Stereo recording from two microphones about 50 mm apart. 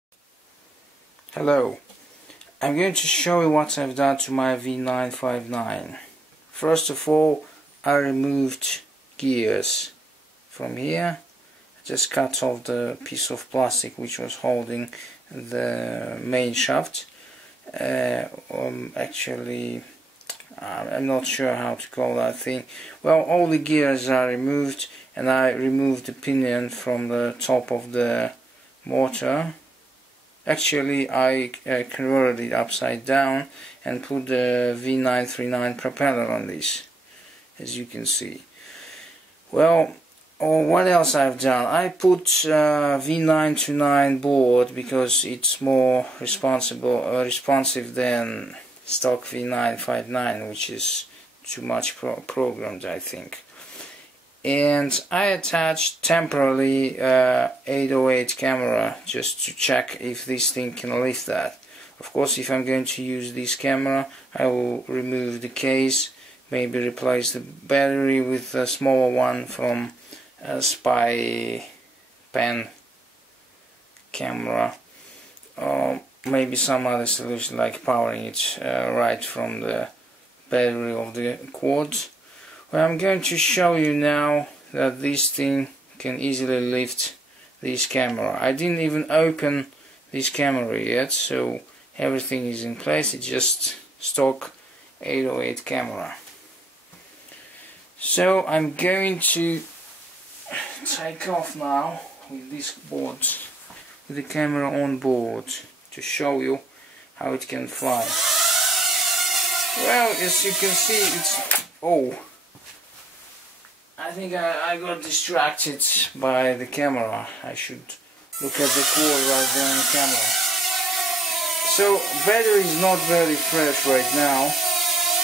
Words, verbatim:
Hello, I'm going to show you what I've done to my V nine fifty-nine. First of all, I removed gears from here. I just cut off the piece of plastic which was holding the main shaft. Uh, um, actually, I'm not sure how to call that thing. Well, all the gears are removed, and I removed the pinion from the top of the motor. Actually, I uh, converted it upside down and put the V nine thirty-nine propeller on this, as you can see. Well, oh, what else I've done? I put uh, V nine twenty-nine board because it's more responsible, uh, responsive than stock V nine fifty-nine, which is too much pro programmed, I think. And I attached temporarily uh, eight oh eight camera just to check if this thing can lift that. Of course, if I'm going to use this camera, I will remove the case, maybe replace the battery with a smaller one from a Spy Pen camera, or maybe some other solution like powering it uh, right from the battery of the quad. Well, I'm going to show you now that this thing can easily lift this camera. I didn't even open this camera yet, so everything is in place. It's just stock eight oh eight camera. So I'm going to take off now with this board, with the camera on board, to show you how it can fly. Well, as you can see, it's... oh, I think I, I got distracted by the camera. I should look at the cord rather than the camera. So battery is not very fresh right now.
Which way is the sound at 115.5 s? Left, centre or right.
Left.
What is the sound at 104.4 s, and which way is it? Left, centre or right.
Speech, centre.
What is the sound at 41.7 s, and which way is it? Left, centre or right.
Speech, centre.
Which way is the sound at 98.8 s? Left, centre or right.
Left.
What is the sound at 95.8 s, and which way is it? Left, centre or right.
Speech, centre.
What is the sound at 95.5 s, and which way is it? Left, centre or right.
Speech, left.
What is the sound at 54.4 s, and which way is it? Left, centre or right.
Speech, left.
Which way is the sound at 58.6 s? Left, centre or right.
Left.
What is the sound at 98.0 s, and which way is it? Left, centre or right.
Speech, left.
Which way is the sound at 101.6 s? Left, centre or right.
Centre.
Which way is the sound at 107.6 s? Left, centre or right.
Centre.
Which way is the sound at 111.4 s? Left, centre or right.
Left.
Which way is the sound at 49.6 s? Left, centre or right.
Centre.